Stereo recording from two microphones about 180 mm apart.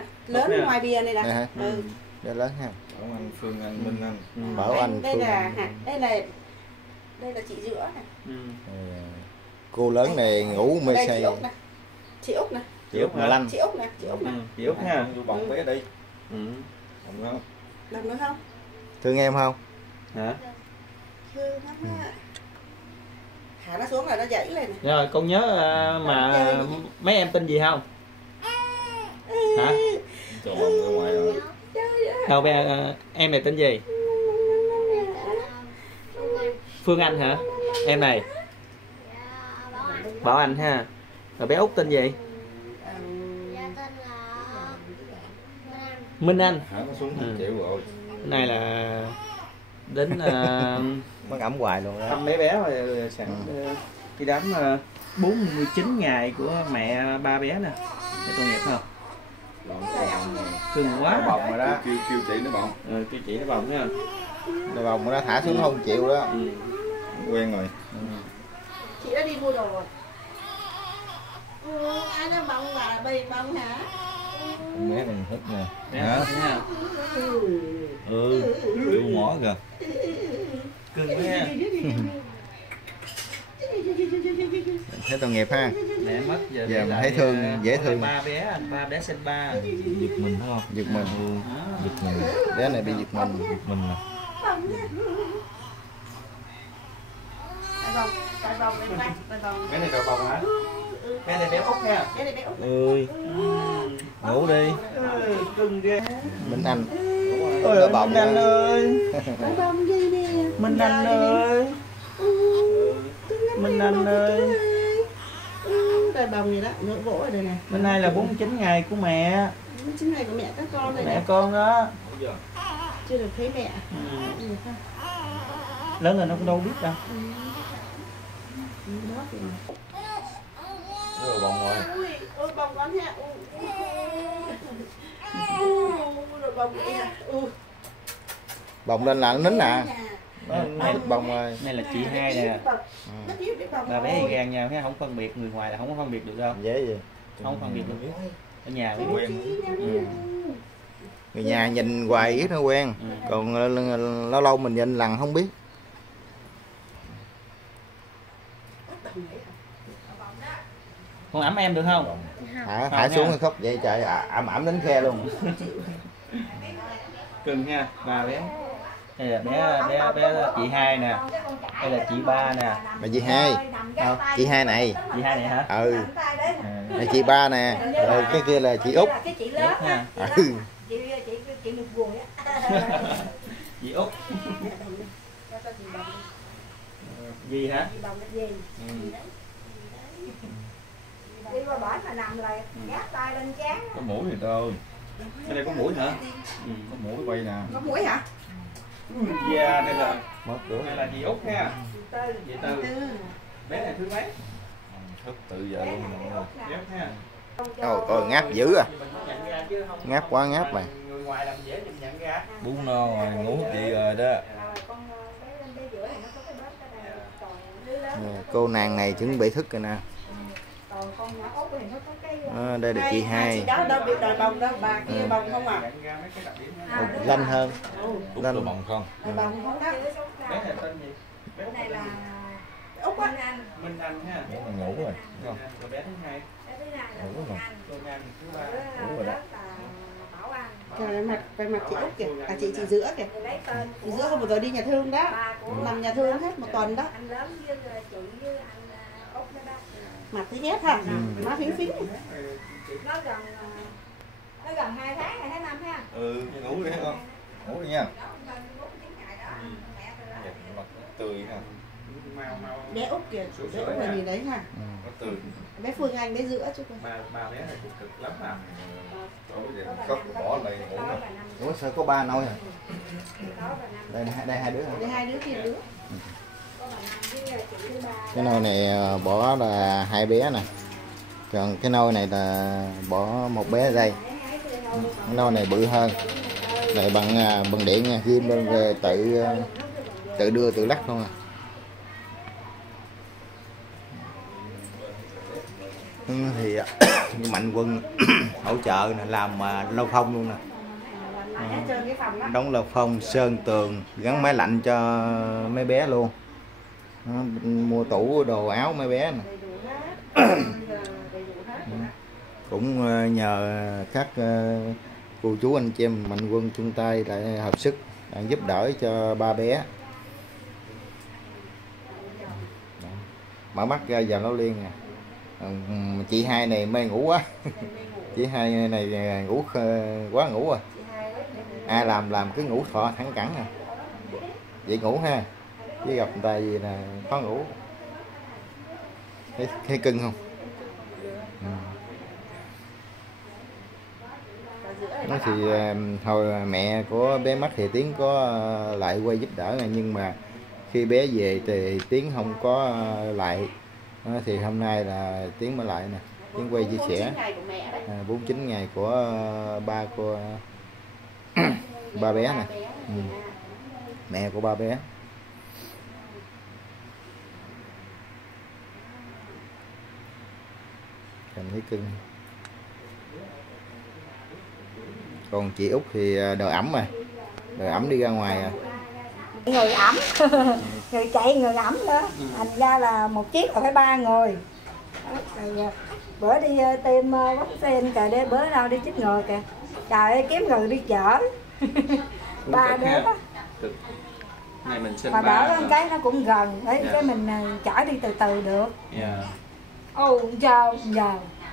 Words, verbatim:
lớn nè. Ngoài bìa này nè. Này ừ. Đây lớn ha. Bảo Anh, Phương Anh, Minh Anh. Ừ. Bảo Anh, đây Phương là hạt, đây là đây là chị giữa này. Ừ. Cô lớn này ngủ mê say. Chị Úc nè. Chị Úc nè. Chị Úc mười lăm. Chị Úc nè, chị Úc nè. Chị Úc ha. Bồng bé đi. Ừ. Bồng không? Bồng nữa không? Thương em không? Hả? Thương lắm á. Thả nó xuống là nó dãy lên này. Rồi con nhớ uh, mà mấy em tên gì không? Hả? Cho bông ra ngoài rồi. Đâu bé uh, em này tên gì? Phương Anh hả? Em này. Bảo Anh ha. Rồi bé Út tên gì? Minh Anh. Hả, nó xuống ừ. Chịu rồi. Này là đến uh, nó ẩm hoài luôn đó. Thăm bé bé rồi sẵn ừ. Cái đám uh, bốn mươi chín ngày của mẹ ba bé nè. Để tội nghiệp không? Thương quá. Nó bồng rồi đó. Kêu, kêu chị nó bồng. Ừ, kêu chị nó bồng nha. Nó bồng nó thả xuống ừ. Không chịu đó. Ừ. Quen rồi. Ừ. Chị đã đi mua đồ rồi. Ừ, anh nó bồng là bì bồng hả? Bé này thích nè. Hả? Ừ. Đưa ngõ kìa. Cưng quá ha. Thấy tội nghiệp ha. Mẹ mất giờ, giờ mình thấy thương, dễ thương. Ba bé, ba bé sinh ba. Giật mình đúng không? Giật mình. Ừ. Giật mình. Bé này bị giật mình, giật mình nè. Bé này đòi bồng hả? Bé này bé Út nha. Bé này bé Út. Ơi. Ngủ đi. Ừ, cưng ghê. Minh Anh. Ôi Minh Anh ơi. Minh Anh ơi. Minh Anh ơi. Đây bồng gì đó, nội gỗ ở đây nè. Bên này là bốn mươi chín ngày của mẹ. bốn mươi chín ngày của mẹ các con đây. Mẹ này. Con đó. Chưa được thấy mẹ. Ừ. Lớn rồi nó cũng đâu biết đâu. Ừ. Đó thì rồi bồng rồi. Ui, ôi bồng con nha. Rồi bồng vậy hả? Bồng lên là nó nín nè. Này bồng rồi. Này là chị hai nè. Ba bé gan nhau thấy không phân biệt, người ngoài là không có phân biệt được đâu. Dễ gì? Không phân biệt được. Ở nhà mới quen. Ừ. Người nhà nhìn hoài ít nó quen. Ừ. Còn lâu lâu mình nhìn lần không biết. Con ẩm em được không? Hả? Thả xuống cái khóc vậy trời, ẩm ẩm đến khe luôn. Cưng nha, ba bé. Đây là bé bé bé chị hai nè. Đây là chị ba nè. Là chị hai. Đâu? Chị hai này. Chị hai này hả? Ừ. Là chị ba nè. Rồi cái kia là chị Út. Cái chị lớn nha. Ừ. Chị chị chị được buồn á. Chị Út. Gì hả? Ừ. Đi qua bển mà nằm lại gác tay lên trán. Có mũi thì thôi. Cái đây có mũi hả? Ừ, có mũi quay nè. Có mũi hả? Dạ, yeah, đây là mở cửa. Đây là chị Út nha. Chị Tư. Bé này thứ mấy? Thức tự giờ luôn rồi. Ghép nha. Ôi coi ngáp dữ à. Ngáp quá ngáp mày. Người ngoài làm dễ nhìn nhận ra. Bú no rồi, ngủ chị rồi đó. Cô nàng này chuẩn bị thức rồi nè. À, đây là chị hai. Đó đâu bị đòi bồng đâu, bà kia à. Bồng không à? À lanh hơn. Lanh bồng không? Bồng không đó. Bé này tên gì? Bé này là Út Minh Anh. Minh Anh ha. Bé này ngủ rồi, đúng không? Rồi bé thứ hai. Bé thứ hai là Minh Anh. Cô Anh thứ ba. Ngủ rồi đó. Bảo Anh. Cái mặt cái mặt chị Út kìa, à chị chị giữa kìa. Chị giữa hôm vừa rồi đi nhà thương đó. Nằm nhà thương hết một tuần đó. Anh lớn với chị với anh Út đó đó. Mặt thứ nhất ha, ừ. Má phím phím. Nó gần nó gần hai tháng rồi tháng năm ha. Ừ, ngủ đi ha con. Ngủ đi nha. Mặt tươi ha. Bé Út kìa, bé Út là gì đấy ha. Nó tươi. Bé Phương Anh bé giữa chứ con. Ba ba bé này cũng cực lắm à. Khóc bỏ này ngủ rồi. Ủa sao có ba nôi à? Đây đây hai đứa hả? Đây hai đứa kia đứa. Cái nôi này bỏ là hai bé nè, còn cái nôi này là bỏ một bé ở đây. Cái nôi này bự hơn, này bằng bằng điện nha, Jim lên về tự tự đưa tự lắc không à. Thì Mạnh Quân hỗ trợ nè, làm lâu phong luôn nè, đóng lợp phong, sơn tường, gắn máy lạnh cho mấy bé luôn. Đó, mua tủ đồ áo mấy bé nè. Cũng nhờ các cô chú anh chị em Mạnh Quân chung tay lại hợp sức giúp đỡ cho ba bé. Mở mắt ra giờ nó liên nè. Chị hai này mê ngủ quá. Chị hai này ngủ quá ngủ rồi. Ai làm làm cứ ngủ thọ thẳng cẳng nè. Vậy ngủ ha. Chứ gặp người ta gì là khó ngủ. Thấy, thấy cưng không? Ừ. Nó thì hồi mẹ của bé mất thì Tiến có lại quay giúp đỡ, nhưng mà khi bé về thì Tiến không có lại. Thì hôm nay là Tiến mới lại nè, Tiến quay chia sẻ bốn mươi chín ngày của ba của ba bé nè. Ừ. Mẹ của ba bé. Cảm thấy cưng. Còn chị Út thì đợi ẩm rồi, đợi ẩm đi ra ngoài rồi. Người ẩm, người chạy người ẩm nữa, thành ra là một chiếc là phải ba người. Rồi, bữa đi tiêm vaccine kìa, đi bữa nào đi chích ngừa kìa, trời ơi kiếm người đi chở. Ba đứa. Này mình mà đỡ có cái nó cũng gần, đấy yeah. Cái mình chở đi từ từ được. Dạ. Ô giờ giờ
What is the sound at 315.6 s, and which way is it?
Speech, centre (ahead or behind).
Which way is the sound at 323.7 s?
10° right (ahead or behind).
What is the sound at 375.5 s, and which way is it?
Speech, 5° right (ahead or behind).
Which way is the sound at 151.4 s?
5° right (ahead or behind).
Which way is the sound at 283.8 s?
15° right (ahead or behind).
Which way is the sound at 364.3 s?
10° right (ahead or behind).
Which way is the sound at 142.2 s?
45° right (ahead or behind).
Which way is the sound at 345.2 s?
10° right (ahead or behind).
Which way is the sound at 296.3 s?
Centre (ahead or behind).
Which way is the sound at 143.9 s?
50° right (ahead or behind).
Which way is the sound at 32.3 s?
35° left (ahead or behind).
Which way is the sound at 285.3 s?
20° right (ahead or behind).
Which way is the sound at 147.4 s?
45° right (ahead or behind).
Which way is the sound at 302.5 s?
5° left (ahead or behind).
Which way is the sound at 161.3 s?
35° right (ahead or behind).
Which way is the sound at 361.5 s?
10° right (ahead or behind).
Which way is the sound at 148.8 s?
45° right (ahead or behind).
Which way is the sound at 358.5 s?
10° right (ahead or behind).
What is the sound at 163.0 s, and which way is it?
A man's voice, 10° right (ahead or behind).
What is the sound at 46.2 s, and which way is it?
Speech, 30° left (ahead or behind).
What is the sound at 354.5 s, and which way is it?
Speech, 10° right (ahead or behind).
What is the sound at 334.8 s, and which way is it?
Speech, 10° right (ahead or behind).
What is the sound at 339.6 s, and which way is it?
A woman's voice, 5° right (ahead or behind).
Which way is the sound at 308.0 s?
10° left (ahead or behind).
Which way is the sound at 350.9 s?
5° right (ahead or behind).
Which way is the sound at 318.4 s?
10° right (ahead or behind).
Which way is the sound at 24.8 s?
30° left (ahead or behind).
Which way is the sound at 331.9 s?
10° right (ahead or behind).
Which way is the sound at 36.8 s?
35° left (ahead or behind).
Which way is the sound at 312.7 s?
15° left (ahead or behind).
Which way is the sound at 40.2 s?
15° left (ahead or behind).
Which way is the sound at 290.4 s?
5° left (ahead or behind).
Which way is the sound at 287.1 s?
40° right (ahead or behind).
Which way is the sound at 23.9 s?
35° right (ahead or behind).